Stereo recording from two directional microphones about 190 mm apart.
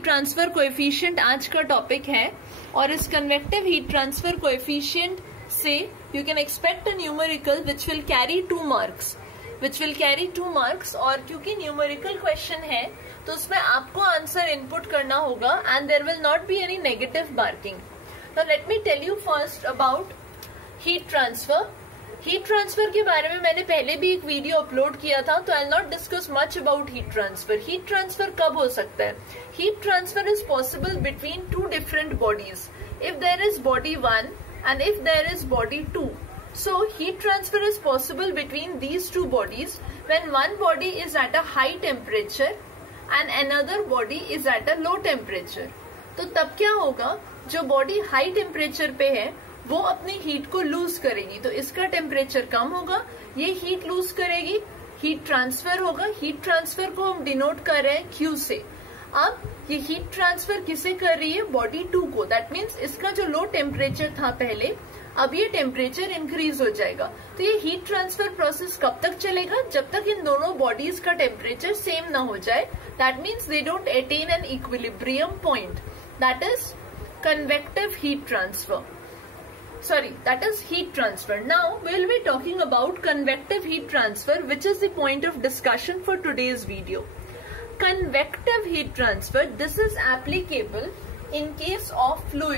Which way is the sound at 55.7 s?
60° right (ahead or behind).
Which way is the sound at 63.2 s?
60° right (ahead or behind).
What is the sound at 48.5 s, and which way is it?
A woman's voice, 55° right (ahead or behind).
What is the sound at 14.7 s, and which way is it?
A woman's voice, 55° right (ahead or behind).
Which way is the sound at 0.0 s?
55° right (ahead or behind).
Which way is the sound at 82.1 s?
55° right (ahead or behind).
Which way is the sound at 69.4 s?
60° right (ahead or behind).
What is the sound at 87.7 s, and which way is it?
A woman's voice, 60° right (ahead or behind).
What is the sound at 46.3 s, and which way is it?
A woman's voice, 55° right (ahead or behind).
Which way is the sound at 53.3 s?
60° right (ahead or behind).